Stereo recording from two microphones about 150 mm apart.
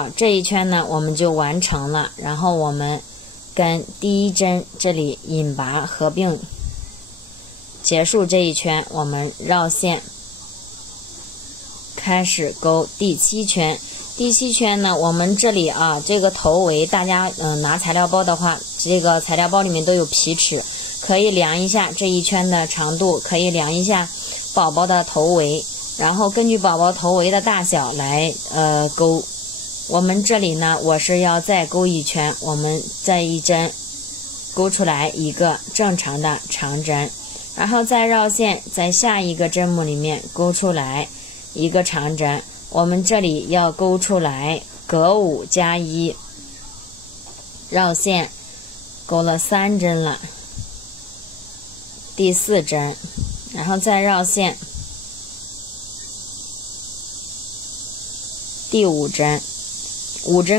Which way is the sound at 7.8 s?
35° left (ahead or behind).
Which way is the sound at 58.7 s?
40° left (ahead or behind).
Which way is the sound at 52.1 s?
40° left (ahead or behind).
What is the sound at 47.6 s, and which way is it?
Speech, 40° left (ahead or behind).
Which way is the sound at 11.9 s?
45° left (ahead or behind).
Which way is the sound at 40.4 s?
40° left (ahead or behind).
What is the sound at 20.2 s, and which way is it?
Speech, 35° left (ahead or behind).